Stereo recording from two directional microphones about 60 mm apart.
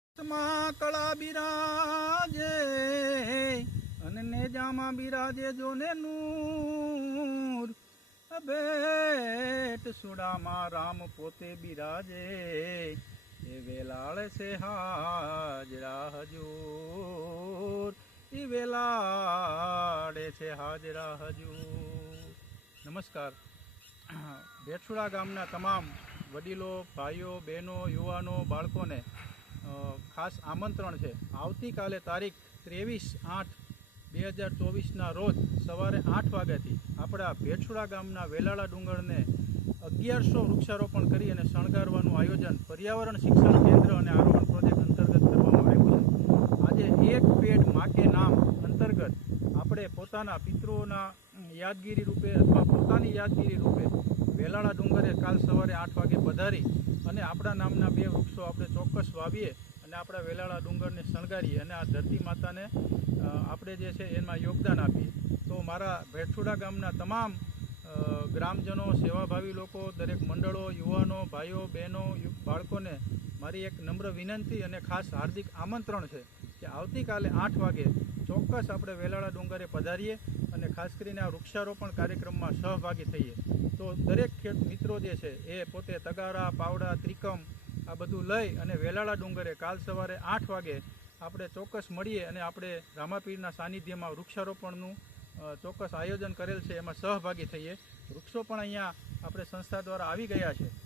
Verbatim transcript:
તળા બિરાજે અને નેજામાં બિરાજે જોને નૂર બેટ સુડામાં રામ પોતે બિરાજે એ વેલાળ છે હાજરા હજૂર એ વેલાડે છે હાજરા હજૂર. નમસ્કાર. ભેટસુડા ગામના તમામ વડીલો, ભાઈઓ, બહેનો, યુવાનો, બાળકોને ખાસ આમંત્રણ છે. આવતીકાલે તારીખ ત્રેવીસ આઠ બે હજાર ચોવીસના રોજ સવારે આઠ વાગ્યાથી આપણા ભેટસુડા ગામના વેલાળા ડુંગરને અગિયારસો વૃક્ષારોપણ કરી અને શણગારવાનું આયોજન પર્યાવરણ શિક્ષણ કેન્દ્ર અને આરોહણ પ્રોજેક્ટ અંતર્ગત કરવામાં આવ્યું છે. આજે એક પેડ માકે નામ અંતર્ગત આપણે પોતાના પિતૃઓના યાદગીરી રૂપે અથવા પોતાની યાદગીરી રૂપે વેલાળા ડુંગરે કાલ સવારે આઠ વાગે પધારી અને આપણા નામના બે વૃક્ષો આપણે ચોક્કસ વાવીએ અને આપણા વેલાળા ડુંગરને શણગારીએ અને આ ધરતી માતાને આપણે જે છે એમાં યોગદાન આપીએ. તો મારા ભેટસુડા ગામના તમામ ગ્રામજનો, સેવાભાવી લોકો, દરેક મંડળો, યુવાનો, ભાઈઓ, બહેનો, બાળકોને મારી એક નમ્ર વિનંતી અને ખાસ હાર્દિક આમંત્રણ છે કે આવતીકાલે આઠ વાગે ચોક્કસ આપણે વેલાળા ડુંગરે પધારીએ અને ખાસ કરીને આ વૃક્ષારોપણ કાર્યક્રમમાં સહભાગી થઈએ. તો દરેક મિત્રો જે છે એ પોતે તગારા, પાવડા, ત્રિકમ આ બધું લઈ અને વેલાળા ડુંગરે કાલ સવારે આઠ વાગે આપણે ચોક્કસ મળીએ અને આપણે રામાપીરના સાનિધ્યમાં વૃક્ષારોપણનું ચોક્કસ આયોજન કરેલ છે એમાં સહભાગી થઈએ. વૃક્ષો પણ અહીંયા આપણે સંસ્થા દ્વારા આવી ગયા છે.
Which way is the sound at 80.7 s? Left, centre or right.
Centre.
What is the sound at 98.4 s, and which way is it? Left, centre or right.
Speech, centre.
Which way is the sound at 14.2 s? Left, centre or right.
Left.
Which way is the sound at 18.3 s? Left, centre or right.
Left.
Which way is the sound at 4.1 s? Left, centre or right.
Left.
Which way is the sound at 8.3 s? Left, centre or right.
Left.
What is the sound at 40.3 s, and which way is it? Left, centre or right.
Speech, centre.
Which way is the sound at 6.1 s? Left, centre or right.
Left.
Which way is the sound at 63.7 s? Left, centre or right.
Centre.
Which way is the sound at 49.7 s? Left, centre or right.
Left.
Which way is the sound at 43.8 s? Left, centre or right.
Centre.